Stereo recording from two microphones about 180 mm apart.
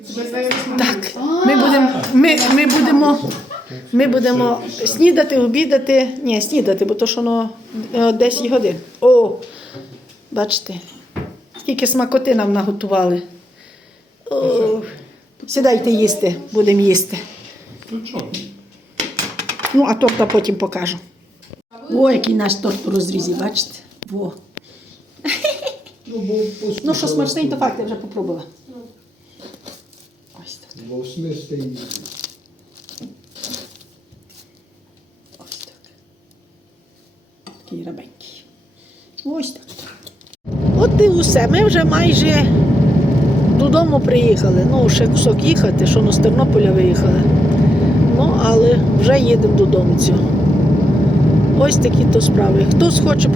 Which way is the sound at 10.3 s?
10° right (ahead or behind).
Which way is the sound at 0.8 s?
5° right (ahead or behind).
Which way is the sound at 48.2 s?
5° right (ahead or behind).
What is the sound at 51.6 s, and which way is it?
Speech, 5° right (ahead or behind).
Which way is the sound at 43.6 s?
5° right (ahead or behind).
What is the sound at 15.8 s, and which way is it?
A woman's voice, 20° right (ahead or behind).